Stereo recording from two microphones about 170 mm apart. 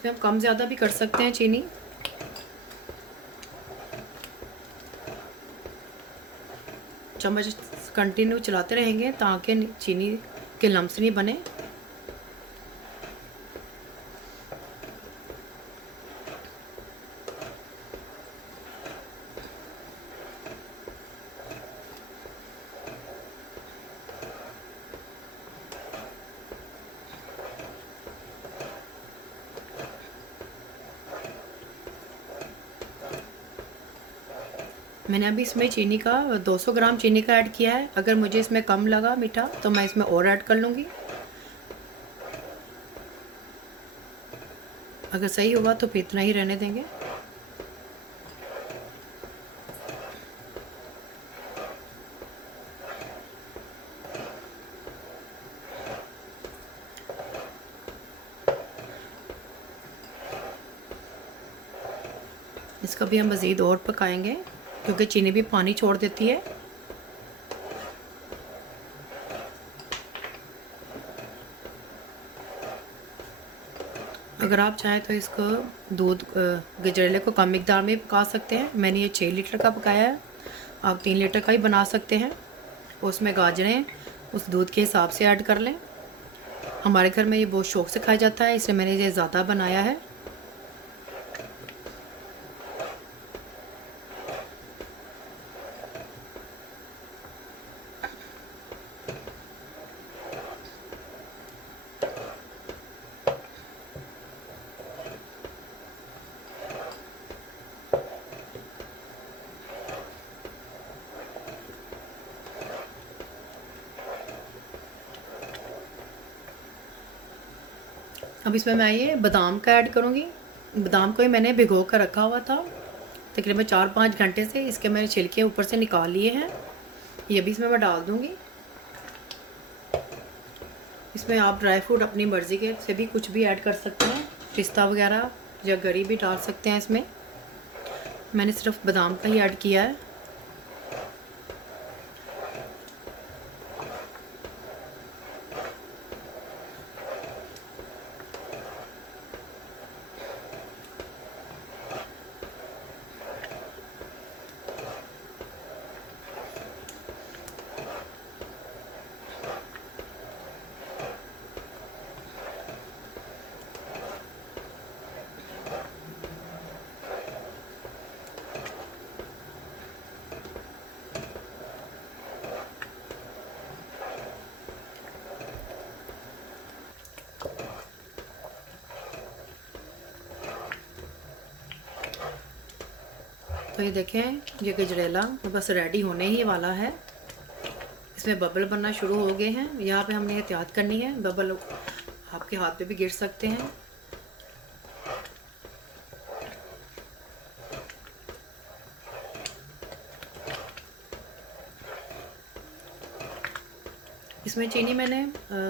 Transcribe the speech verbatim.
आप कम ज़्यादा भी कर सकते हैं चीनी। चम्मच कंटिन्यू चलाते रहेंगे ताकि चीनी के लम्स नहीं बने। मैंने अभी इसमें चीनी का दो सौ ग्राम चीनी का ऐड किया है। अगर मुझे इसमें कम लगा मीठा तो मैं इसमें और ऐड कर लूँगी। अगर सही होगा तो फिर इतना ही रहने देंगे। इसको भी हम मज़ीद और पकाएंगे क्योंकि चीनी भी पानी छोड़ देती है। अगर आप चाहें तो इसको दूध गजरेले को कम मिकदार में पका सकते हैं। मैंने ये छः लीटर का पकाया है, आप तीन लीटर का ही बना सकते हैं। उसमें गाजरें उस दूध के हिसाब से ऐड कर लें। हमारे घर में ये बहुत शौक़ से खाया जाता है, इसलिए मैंने ये ज़्यादा बनाया है। अब इसमें मैं ये बादाम का ऐड करूँगी। बादाम को ही मैंने भिगो कर रखा हुआ था तकरीबन चार पाँच घंटे से। इसके मैंने छिलके ऊपर से निकाल लिए हैं। ये भी इसमें मैं डाल दूँगी। इसमें आप ड्राई फ्रूट अपनी मर्ज़ी के से भी कुछ भी ऐड कर सकते हैं, पिस्ता वगैरह या गरी भी डाल सकते हैं इसमें। मैंने सिर्फ बादाम का ही ऐड किया है। तो ये देखें, ये गजरेला बस रेडी होने ही वाला है। इसमें बबल बनना शुरू हो गए हैं। यहाँ पे हमने एहतियात करनी है, बबल आपके हाथ पे भी गिर सकते हैं। इसमें चीनी मैंने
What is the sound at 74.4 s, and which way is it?
Speech, 75° right (ahead or behind).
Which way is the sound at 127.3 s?
75° right (ahead or behind).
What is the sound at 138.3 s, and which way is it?
Speech, 80° right.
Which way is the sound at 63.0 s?
80° right.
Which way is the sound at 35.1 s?
75° right (ahead or behind).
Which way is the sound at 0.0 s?
75° right (ahead or behind).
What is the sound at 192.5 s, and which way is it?
Speech, 70° right (ahead or behind).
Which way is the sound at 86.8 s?
75° right (ahead or behind).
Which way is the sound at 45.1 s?
75° right (ahead or behind).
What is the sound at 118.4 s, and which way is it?
Speech, 65° right (ahead or behind).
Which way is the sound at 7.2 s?
80° right.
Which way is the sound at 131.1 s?
75° right (ahead or behind).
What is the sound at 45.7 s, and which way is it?
Speech, 75° right (ahead or behind).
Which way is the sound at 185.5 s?
75° right (ahead or behind).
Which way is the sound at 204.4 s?
75° right (ahead or behind).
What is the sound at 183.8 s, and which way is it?
Speech, 75° right (ahead or behind).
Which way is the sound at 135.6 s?
75° right (ahead or behind).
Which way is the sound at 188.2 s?
75° right (ahead or behind).